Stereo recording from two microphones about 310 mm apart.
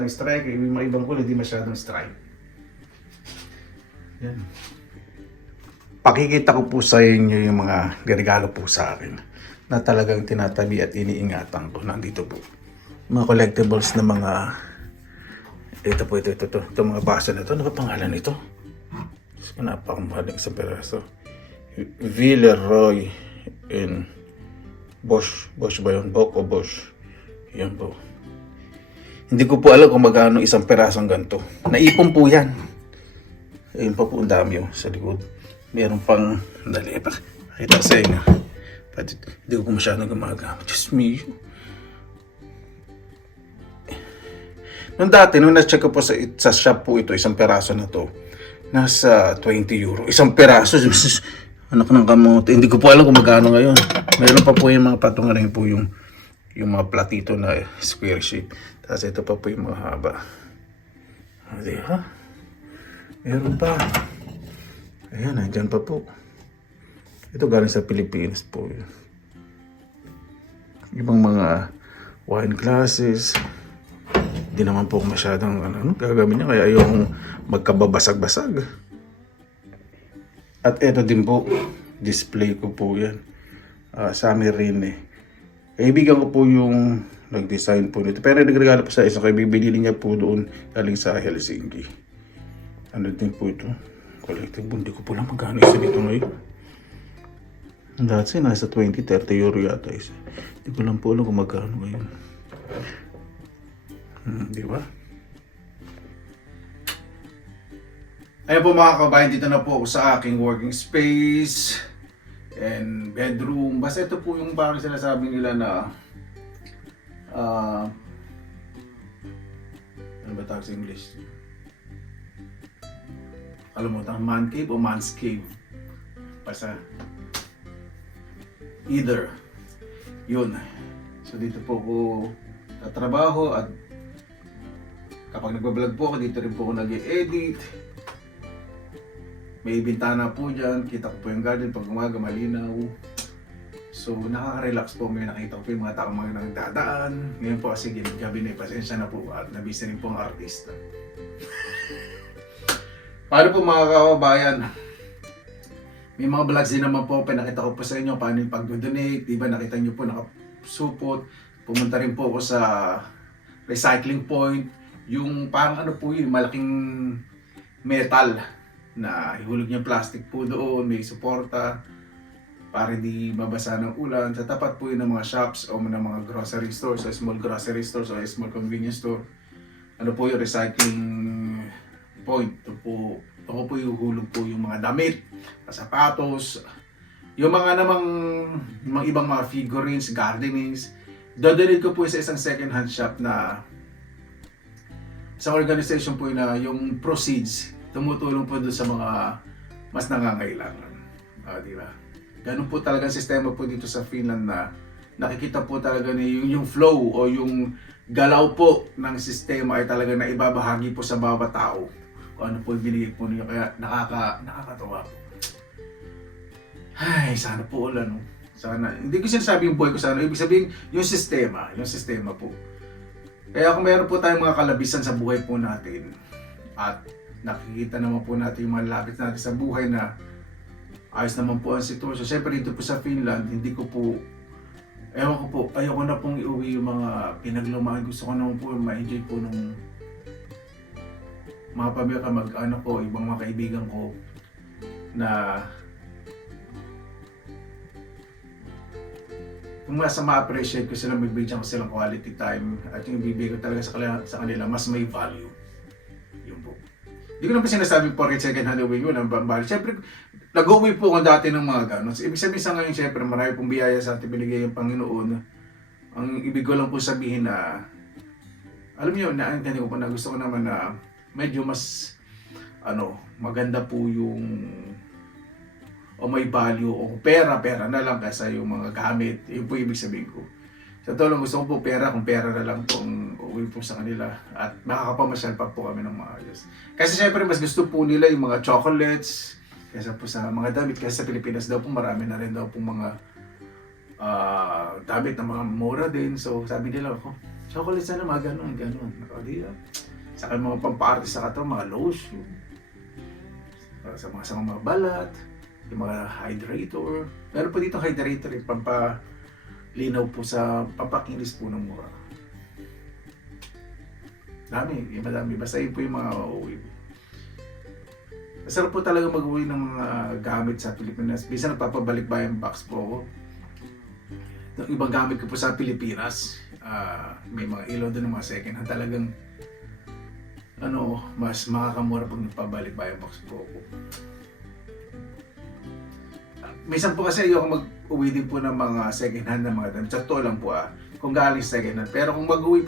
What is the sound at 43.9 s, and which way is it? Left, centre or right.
Music, centre.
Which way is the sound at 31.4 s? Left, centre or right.
Right.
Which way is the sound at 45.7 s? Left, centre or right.
Centre.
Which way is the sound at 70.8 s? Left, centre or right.
Centre.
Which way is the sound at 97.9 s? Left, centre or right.
Centre.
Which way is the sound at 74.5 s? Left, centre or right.
Centre.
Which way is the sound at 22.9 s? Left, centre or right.
Centre.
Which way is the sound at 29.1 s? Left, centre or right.
Centre.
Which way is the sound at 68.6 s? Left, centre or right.
Centre.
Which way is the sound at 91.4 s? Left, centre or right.
Centre.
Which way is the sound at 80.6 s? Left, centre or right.
Centre.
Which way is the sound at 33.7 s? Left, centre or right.
Centre.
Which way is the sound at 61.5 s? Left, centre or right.
Centre.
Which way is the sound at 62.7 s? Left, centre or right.
Centre.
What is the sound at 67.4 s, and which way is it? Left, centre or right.
Speech, centre.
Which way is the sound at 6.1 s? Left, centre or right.
Centre.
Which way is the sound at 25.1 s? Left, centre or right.
Centre.